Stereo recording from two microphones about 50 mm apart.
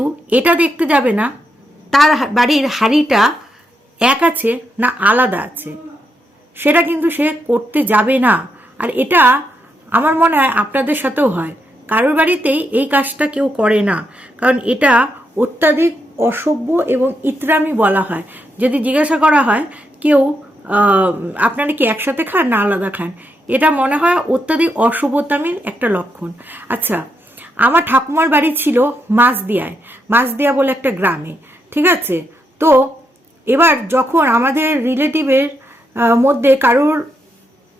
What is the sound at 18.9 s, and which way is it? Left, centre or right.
A woman's voice, right.